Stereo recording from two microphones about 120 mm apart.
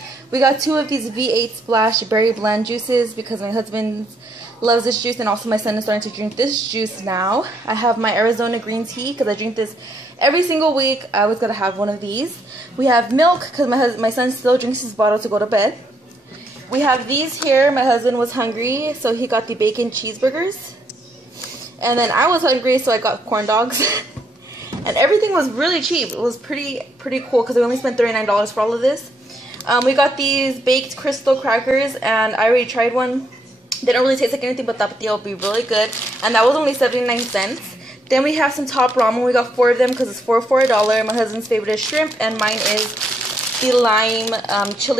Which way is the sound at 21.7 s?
25° right (ahead or behind).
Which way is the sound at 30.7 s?
Centre (ahead or behind).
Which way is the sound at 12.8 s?
30° right (ahead or behind).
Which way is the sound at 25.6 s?
Centre (ahead or behind).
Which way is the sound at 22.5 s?
25° right (ahead or behind).